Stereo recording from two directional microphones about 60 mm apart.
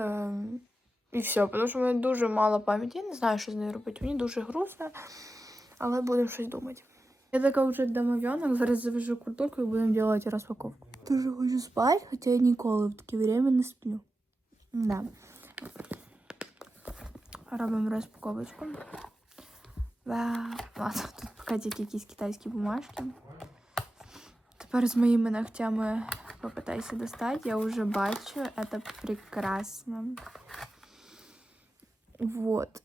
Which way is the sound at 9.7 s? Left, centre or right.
Right.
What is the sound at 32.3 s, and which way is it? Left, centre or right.
Speech, right.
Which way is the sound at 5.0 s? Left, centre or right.
Right.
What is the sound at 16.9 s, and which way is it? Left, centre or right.
Speech, centre.